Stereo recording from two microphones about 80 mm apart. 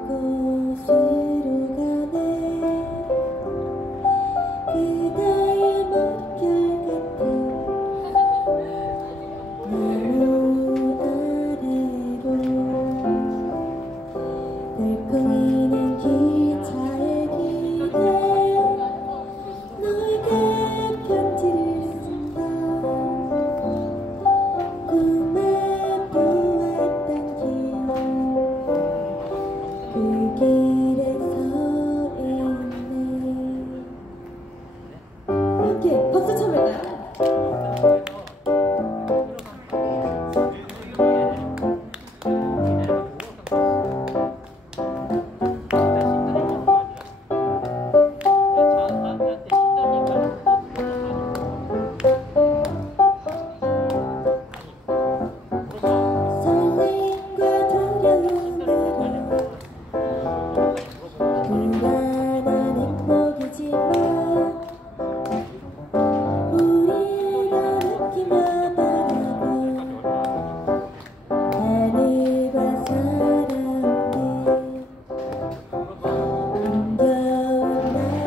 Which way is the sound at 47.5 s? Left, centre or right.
Left.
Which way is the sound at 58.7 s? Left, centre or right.
Left.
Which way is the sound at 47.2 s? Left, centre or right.
Left.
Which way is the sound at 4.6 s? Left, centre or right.
Centre.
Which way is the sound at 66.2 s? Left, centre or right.
Left.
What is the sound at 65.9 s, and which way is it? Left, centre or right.
Music, left.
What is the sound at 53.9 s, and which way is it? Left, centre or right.
Music, left.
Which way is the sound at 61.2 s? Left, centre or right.
Left.